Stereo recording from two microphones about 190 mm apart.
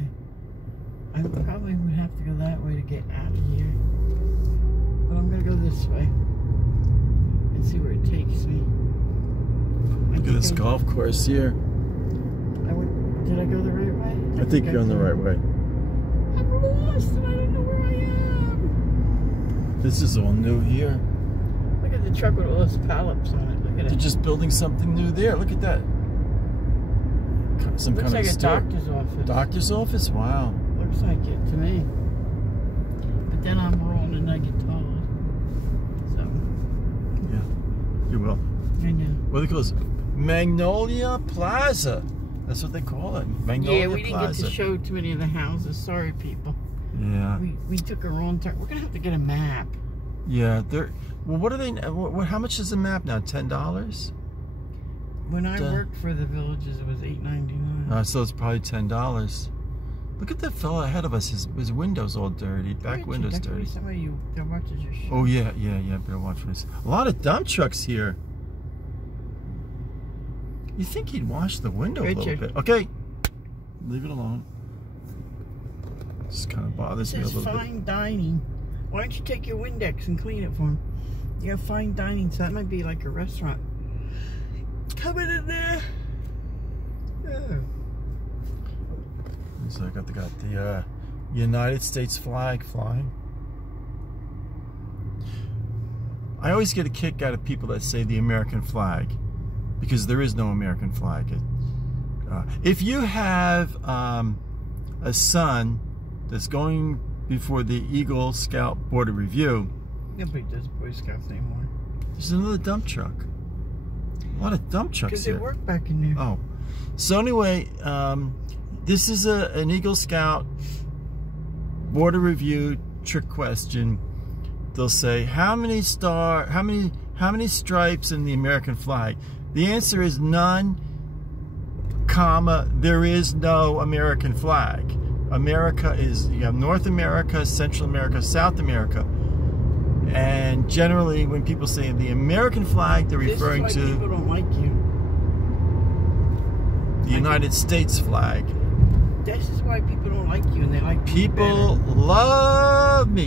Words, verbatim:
I probably would have to go that way to get out of here. But I'm going to go this way and see where it takes me. Look at this I, golf course here. I went, did I go the right way? I, I think, think you're I on the right way. I'm lost and I don't know where I am. This is all new here. Look at the truck with all those pallets on it. Look at it. They're just building something new there. Look at that. Some Looks kind like of a store. doctor's office. Doctor's office? Wow. Looks like it to me. But then I'm wrong and I get told. So. Yeah. You will. I know. What do they call it? Magnolia Plaza. That's what they call it. Magnolia Plaza. Yeah, we didn't Plaza. get to show too many of the houses. Sorry, people. Yeah. We we took a wrong turn. We're gonna have to get a map. Yeah. They're. Well, what are they? What? How much is a map now? Ten dollars. When I Duh. worked for the Villages, it was eight ninety nine. Uh, so it's probably ten dollars. Look at that fella ahead of us. His his window's all dirty. Back window's dirty. Somebody you that watches your show. Oh yeah, yeah, yeah. Better watch this. A lot of dump trucks here. You think he'd wash the window Richard. a little bit? Okay, leave it alone. This kind of bothers me a little bit. Fine dining. Why don't you take your Windex and clean it for him? You have fine dining, so that might be like a restaurant. Coming in there. Oh. So I got the got the uh, United States flag flying. I always get a kick out of people that say the American flag, because there is no American flag. It, uh, if you have um, a son that's going before the Eagle Scout Board of Review, nobody does Boy Scouts anymore. There's another dump truck. A lot of dump trucks here. Because they work back in there. Oh. So anyway, um, this is a, an Eagle Scout Board of Review trick question. They'll say, how many star, how many, how many stripes in the American flag? The answer is none, comma, there is no American flag. America is, you have North America, Central America, South America. And generally, when people say the American flag, they're this referring is why to people don't like you. the I United States flag. This is why people don't like you, and they like people love me.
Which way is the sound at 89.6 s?
10° left (ahead or behind).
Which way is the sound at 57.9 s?
Centre (ahead or behind).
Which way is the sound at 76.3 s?
Centre (ahead or behind).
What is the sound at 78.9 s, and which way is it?
Speech, 50° left (ahead or behind).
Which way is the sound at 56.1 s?
50° left (ahead or behind).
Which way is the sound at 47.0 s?
5° right (ahead or behind).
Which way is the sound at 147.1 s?
Centre (ahead or behind).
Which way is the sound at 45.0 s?
50° left (ahead or behind).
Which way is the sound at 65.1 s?
Centre (ahead or behind).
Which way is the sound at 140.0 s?
5° right (ahead or behind).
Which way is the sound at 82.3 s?
50° left (ahead or behind).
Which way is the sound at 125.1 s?
5° right (ahead or behind).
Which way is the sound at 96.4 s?
Centre (ahead or behind).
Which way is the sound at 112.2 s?
5° right (ahead or behind).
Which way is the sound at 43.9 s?
5° left (ahead or behind).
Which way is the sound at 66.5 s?
5° right (ahead or behind).